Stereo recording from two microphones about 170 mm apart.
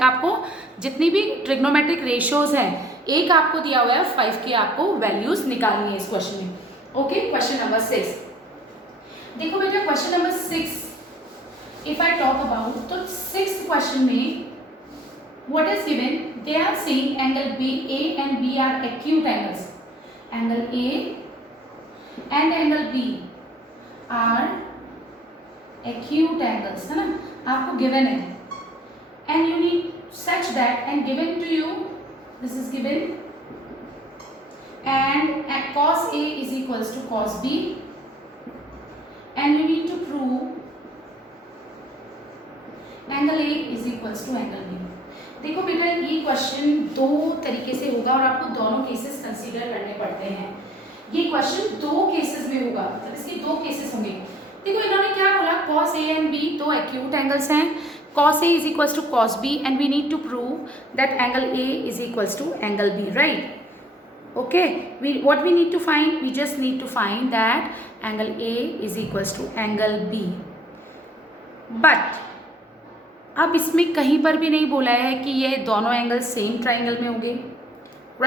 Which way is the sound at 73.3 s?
10° left (ahead or behind).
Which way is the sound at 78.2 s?
20° left (ahead or behind).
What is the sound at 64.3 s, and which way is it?
A woman's voice, 10° left (ahead or behind).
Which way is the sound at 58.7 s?
10° left (ahead or behind).